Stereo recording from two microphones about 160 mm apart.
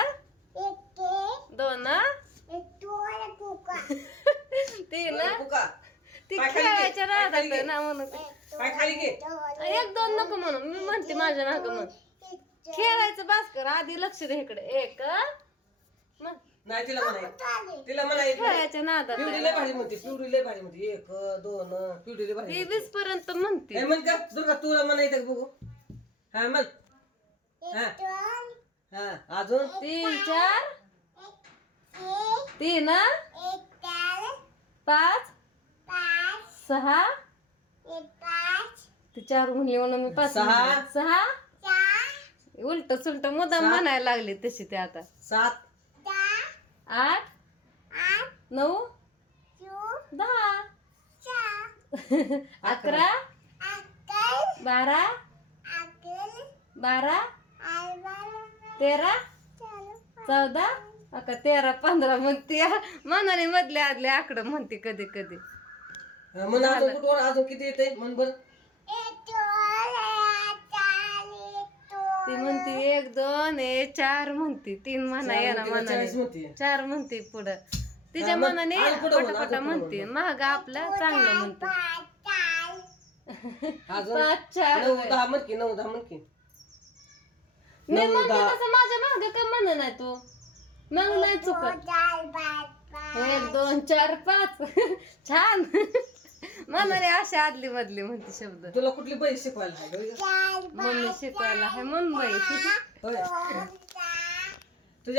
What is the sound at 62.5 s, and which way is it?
A woman's voice, 15° left (ahead or behind).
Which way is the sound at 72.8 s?
35° left (ahead or behind).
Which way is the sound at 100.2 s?
45° right (ahead or behind).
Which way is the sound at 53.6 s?
15° right (ahead or behind).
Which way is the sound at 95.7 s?
5° left (ahead or behind).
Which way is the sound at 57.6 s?
20° right (ahead or behind).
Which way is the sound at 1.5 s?
10° left (ahead or behind).